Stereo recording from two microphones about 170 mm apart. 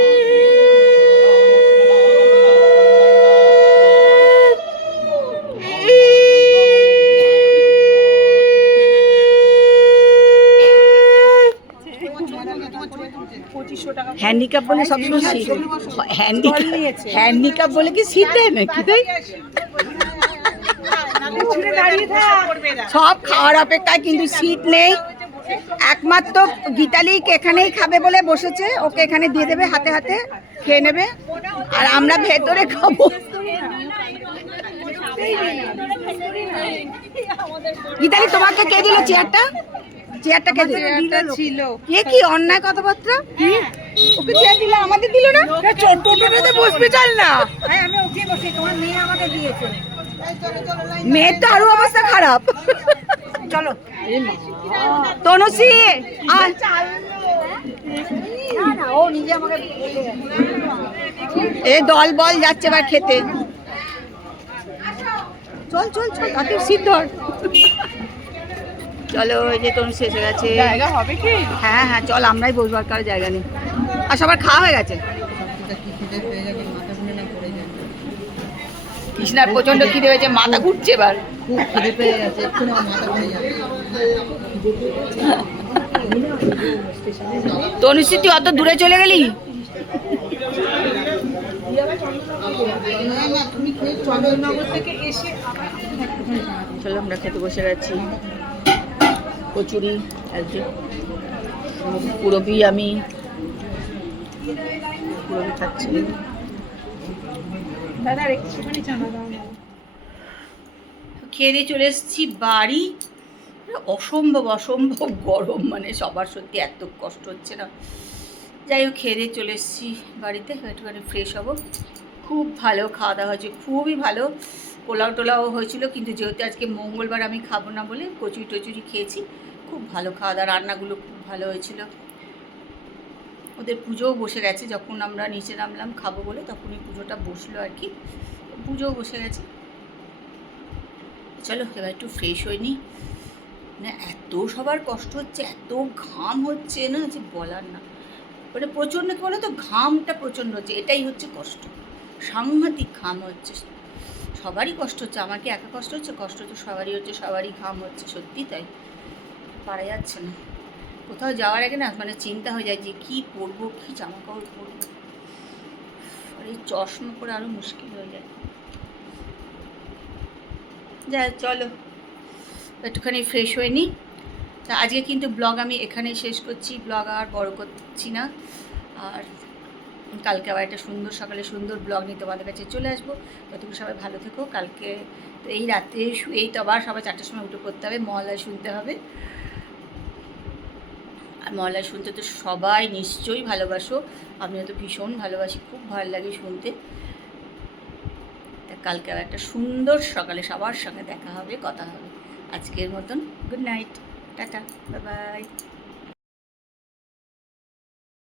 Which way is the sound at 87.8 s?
5° right (ahead or behind).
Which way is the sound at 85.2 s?
20° left (ahead or behind).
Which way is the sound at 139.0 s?
10° right (ahead or behind).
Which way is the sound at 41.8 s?
5° left (ahead or behind).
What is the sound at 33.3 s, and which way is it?
Chatter, 65° right (ahead or behind).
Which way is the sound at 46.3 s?
35° right (ahead or behind).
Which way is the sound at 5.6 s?
65° left (ahead or behind).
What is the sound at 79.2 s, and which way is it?
Speech, 10° right (ahead or behind).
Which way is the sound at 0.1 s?
80° left.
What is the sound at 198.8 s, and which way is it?
Speech, 5° right (ahead or behind).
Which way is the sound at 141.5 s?
10° right (ahead or behind).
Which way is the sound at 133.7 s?
10° right (ahead or behind).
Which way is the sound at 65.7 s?
15° left (ahead or behind).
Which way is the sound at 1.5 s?
70° left (ahead or behind).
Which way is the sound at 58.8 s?
30° left (ahead or behind).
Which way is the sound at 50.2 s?
20° right (ahead or behind).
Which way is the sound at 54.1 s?
60° right (ahead or behind).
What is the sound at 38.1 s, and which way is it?
A woman's voice, 15° left (ahead or behind).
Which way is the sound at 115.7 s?
10° right (ahead or behind).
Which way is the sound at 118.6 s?
10° right (ahead or behind).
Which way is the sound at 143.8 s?
15° right (ahead or behind).